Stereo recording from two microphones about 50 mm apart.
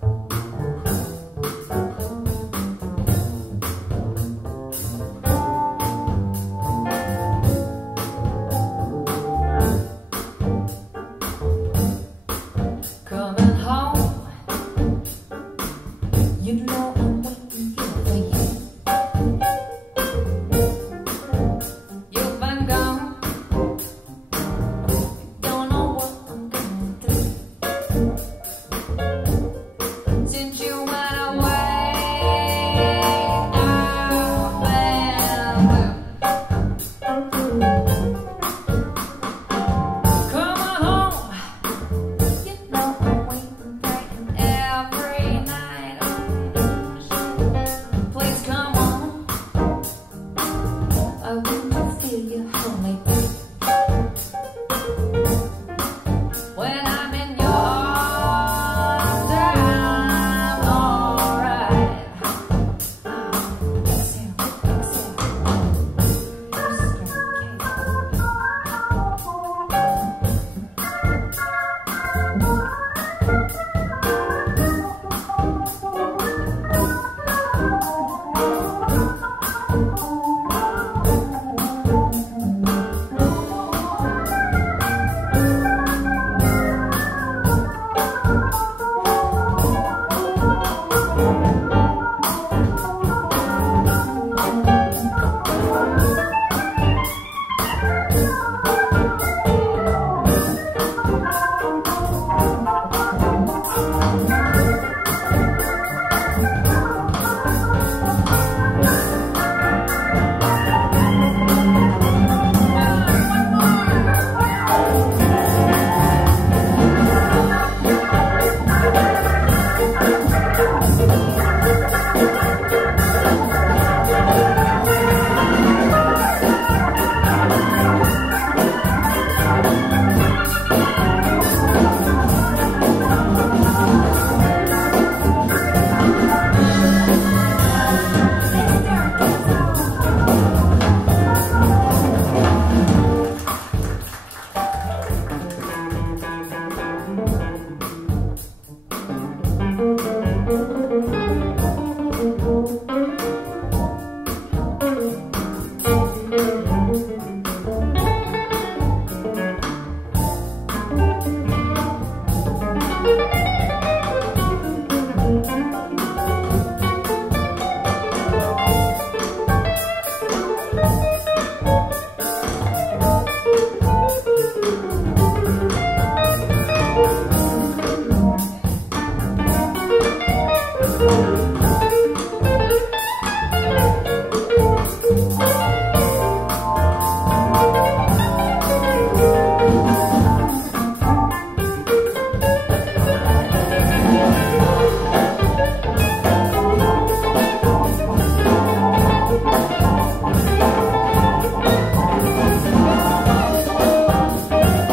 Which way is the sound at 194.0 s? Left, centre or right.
Left.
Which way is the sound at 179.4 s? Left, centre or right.
Left.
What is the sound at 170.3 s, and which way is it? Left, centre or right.
Music, left.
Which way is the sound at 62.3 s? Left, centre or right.
Left.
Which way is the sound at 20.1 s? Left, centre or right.
Left.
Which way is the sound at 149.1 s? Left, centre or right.
Left.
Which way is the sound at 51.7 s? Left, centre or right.
Left.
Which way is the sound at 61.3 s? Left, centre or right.
Centre.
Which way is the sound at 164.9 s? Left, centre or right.
Left.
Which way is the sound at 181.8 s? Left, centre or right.
Left.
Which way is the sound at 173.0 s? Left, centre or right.
Left.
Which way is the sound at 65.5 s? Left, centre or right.
Left.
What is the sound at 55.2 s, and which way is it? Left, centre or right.
Music, left.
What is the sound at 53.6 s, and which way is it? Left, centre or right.
Music, left.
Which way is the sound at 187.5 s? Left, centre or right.
Left.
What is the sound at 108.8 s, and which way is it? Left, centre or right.
Music, left.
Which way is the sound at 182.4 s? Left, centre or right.
Left.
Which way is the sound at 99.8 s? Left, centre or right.
Left.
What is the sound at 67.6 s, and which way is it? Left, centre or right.
Organ, left.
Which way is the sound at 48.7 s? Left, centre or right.
Left.